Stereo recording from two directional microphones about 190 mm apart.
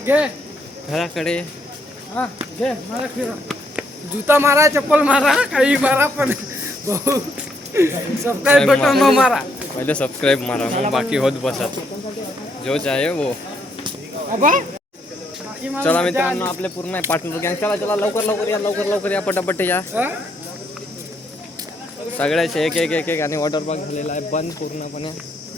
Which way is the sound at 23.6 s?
35° left (ahead or behind).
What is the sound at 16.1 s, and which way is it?
Speech, 10° right (ahead or behind).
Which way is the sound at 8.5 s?
Centre (ahead or behind).